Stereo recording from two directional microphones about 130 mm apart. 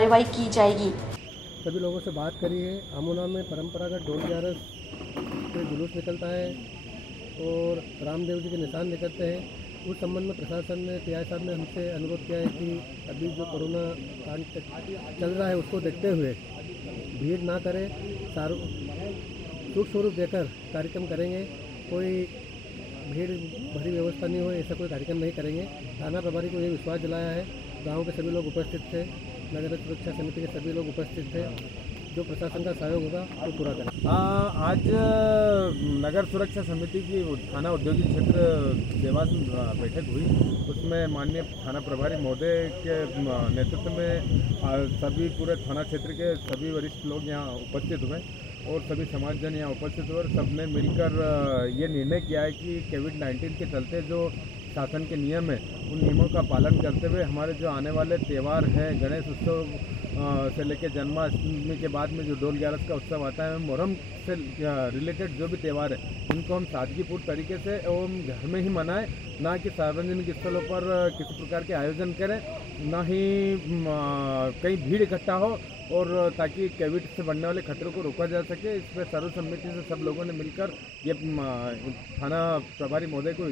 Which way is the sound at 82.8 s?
15° right (ahead or behind).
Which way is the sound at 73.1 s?
35° right (ahead or behind).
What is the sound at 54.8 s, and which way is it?
Speech, 15° right (ahead or behind).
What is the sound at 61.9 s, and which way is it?
Speech, 20° right (ahead or behind).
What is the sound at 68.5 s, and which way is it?
Speech, 25° right (ahead or behind).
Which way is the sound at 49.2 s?
20° right (ahead or behind).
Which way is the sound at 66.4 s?
15° right (ahead or behind).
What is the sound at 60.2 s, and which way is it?
Speech, 30° right (ahead or behind).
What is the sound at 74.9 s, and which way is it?
Speech, centre (ahead or behind).